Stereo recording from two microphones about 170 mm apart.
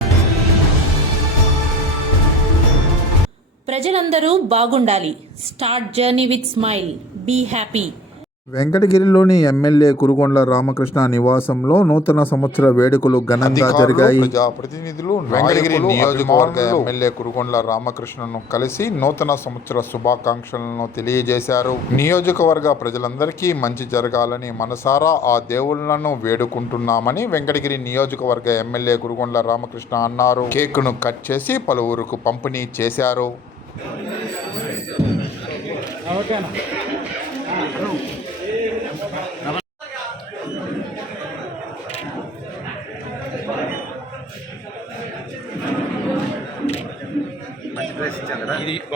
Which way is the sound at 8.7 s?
20° left (ahead or behind).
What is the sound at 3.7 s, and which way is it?
A woman's voice, 35° right (ahead or behind).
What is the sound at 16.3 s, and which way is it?
Speech, 15° left (ahead or behind).